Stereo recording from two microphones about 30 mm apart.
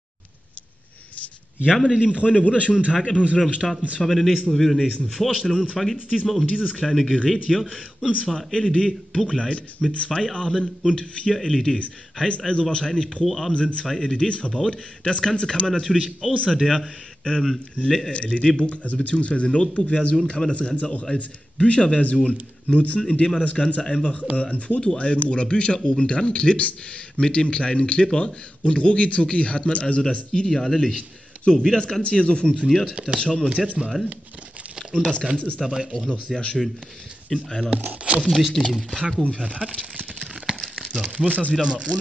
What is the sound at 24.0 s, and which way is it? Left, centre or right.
Speech, left.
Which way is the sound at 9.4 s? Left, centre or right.
Left.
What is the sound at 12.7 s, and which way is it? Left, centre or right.
A man's voice, left.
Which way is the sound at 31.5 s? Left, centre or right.
Left.